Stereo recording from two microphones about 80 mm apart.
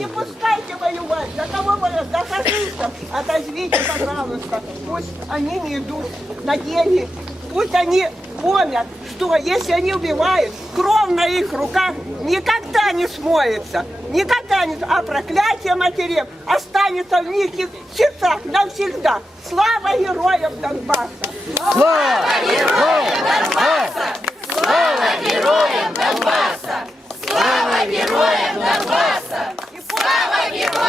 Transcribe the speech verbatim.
Не пускайте воевать. За кого воевать? За фашистов. Отозвите, пожалуйста. Пусть они не идут на деньги. Пусть они помнят, что если они убивают, кровь на их руках никогда не смоется. Никогда не... А проклятие матерей останется в них сердцах навсегда. Слава героям Донбасса! Слава героям Донбасса! Слава героям Донбасса! Слава героям Донбасса! Слава героям!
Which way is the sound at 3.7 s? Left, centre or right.
Right.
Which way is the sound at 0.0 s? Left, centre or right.
Centre.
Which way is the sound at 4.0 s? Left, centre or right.
Centre.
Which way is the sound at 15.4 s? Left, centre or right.
Centre.